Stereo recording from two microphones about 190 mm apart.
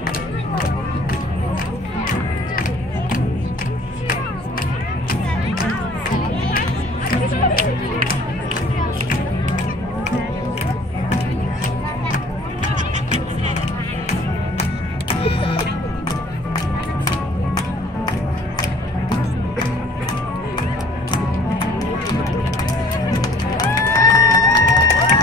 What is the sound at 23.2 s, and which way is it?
Music, 20° left (ahead or behind).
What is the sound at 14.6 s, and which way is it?
Music, 30° left (ahead or behind).